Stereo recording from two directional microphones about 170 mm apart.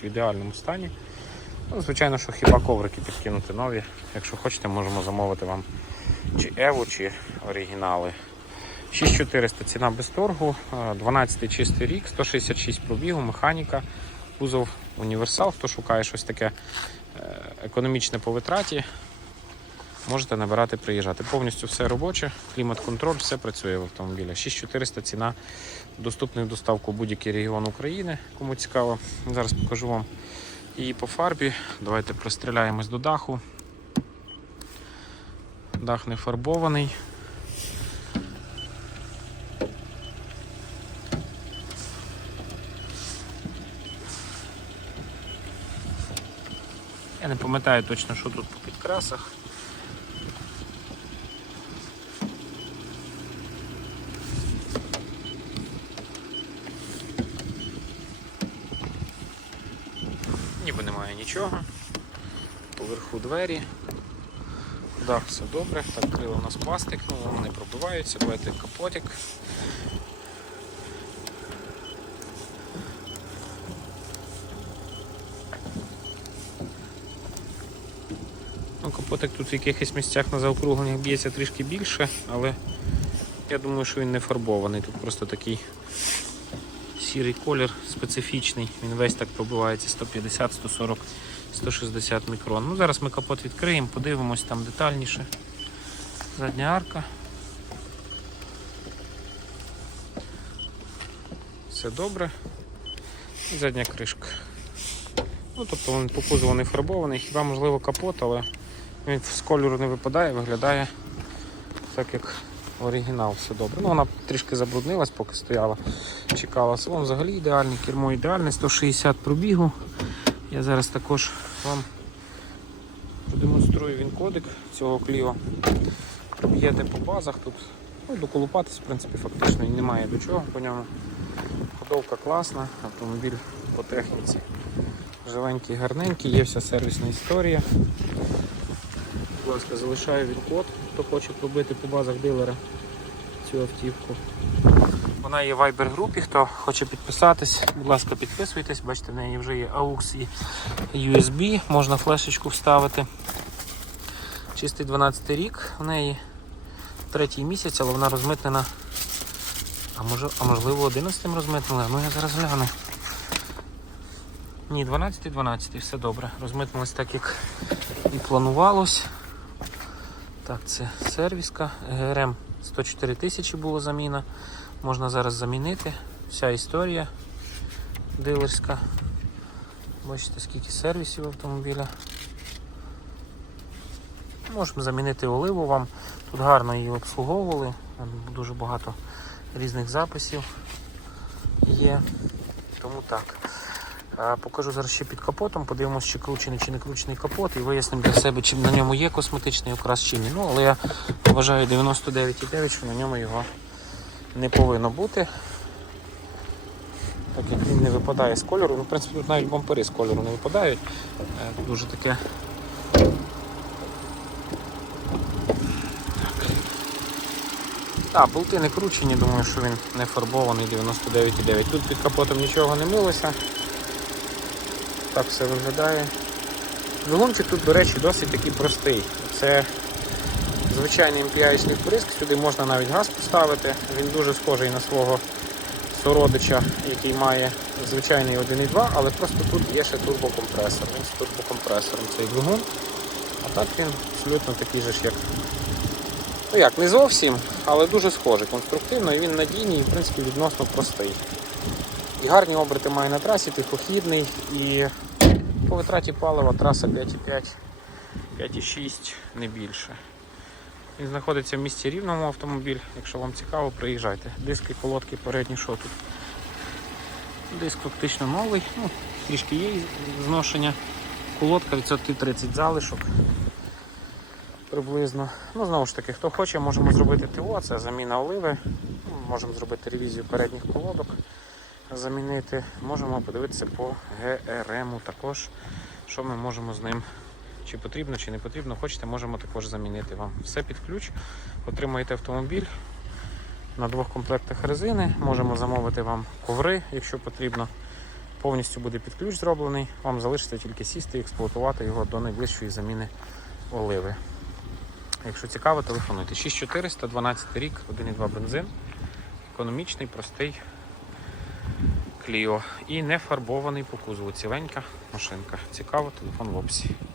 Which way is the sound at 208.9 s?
35° right (ahead or behind).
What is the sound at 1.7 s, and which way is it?
Speech, 20° right (ahead or behind).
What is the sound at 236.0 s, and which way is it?
Speech, 15° right (ahead or behind).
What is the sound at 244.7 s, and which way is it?
Speech, 20° right (ahead or behind).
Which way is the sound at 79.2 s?
Centre (ahead or behind).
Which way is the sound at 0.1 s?
5° right (ahead or behind).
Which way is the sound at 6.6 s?
15° right (ahead or behind).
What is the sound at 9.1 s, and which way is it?
Speech, 10° right (ahead or behind).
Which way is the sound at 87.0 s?
5° right (ahead or behind).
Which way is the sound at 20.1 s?
10° right (ahead or behind).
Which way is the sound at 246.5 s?
25° right (ahead or behind).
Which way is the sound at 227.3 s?
20° right (ahead or behind).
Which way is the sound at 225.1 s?
20° right (ahead or behind).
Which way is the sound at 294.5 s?
10° right (ahead or behind).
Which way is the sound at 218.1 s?
25° right (ahead or behind).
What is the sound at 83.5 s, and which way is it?
Speech, centre (ahead or behind).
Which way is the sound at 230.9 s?
20° right (ahead or behind).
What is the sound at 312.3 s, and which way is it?
Speech, 5° right (ahead or behind).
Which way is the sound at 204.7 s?
20° right (ahead or behind).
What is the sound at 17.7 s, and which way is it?
Speech, centre (ahead or behind).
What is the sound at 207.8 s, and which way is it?
Speech, 15° right (ahead or behind).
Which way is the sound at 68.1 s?
5° right (ahead or behind).